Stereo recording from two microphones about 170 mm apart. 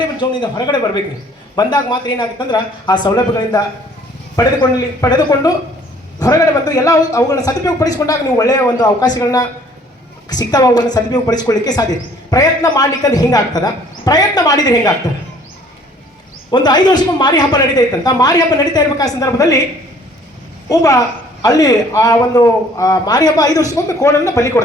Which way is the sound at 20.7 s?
20° left (ahead or behind).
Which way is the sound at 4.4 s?
20° left (ahead or behind).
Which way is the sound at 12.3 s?
20° left (ahead or behind).